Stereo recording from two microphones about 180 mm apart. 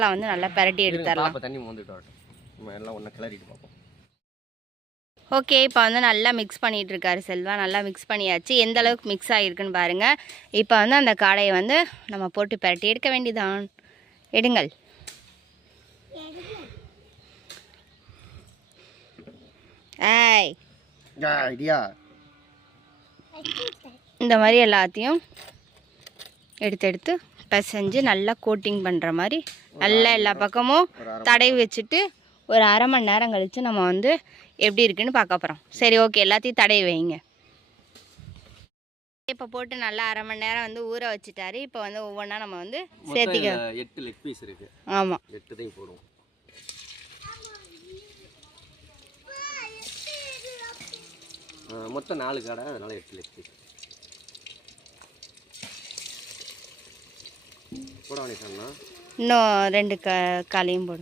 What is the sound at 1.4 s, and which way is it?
Speech, 25° left (ahead or behind).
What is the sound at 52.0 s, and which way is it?
Speech, 30° left (ahead or behind).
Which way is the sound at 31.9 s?
25° left (ahead or behind).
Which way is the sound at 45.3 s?
20° left (ahead or behind).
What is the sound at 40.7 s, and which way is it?
Speech, centre (ahead or behind).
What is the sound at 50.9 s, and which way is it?
Water, 25° left (ahead or behind).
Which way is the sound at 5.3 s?
5° right (ahead or behind).